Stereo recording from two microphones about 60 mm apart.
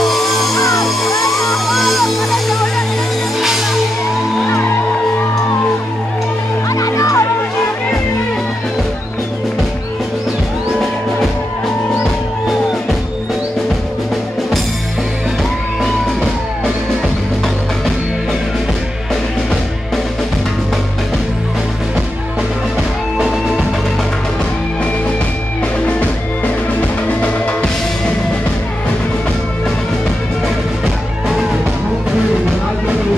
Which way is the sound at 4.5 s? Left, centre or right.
Left.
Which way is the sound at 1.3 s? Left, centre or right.
Centre.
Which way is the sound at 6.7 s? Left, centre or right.
Left.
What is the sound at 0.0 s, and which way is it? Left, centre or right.
Music, centre.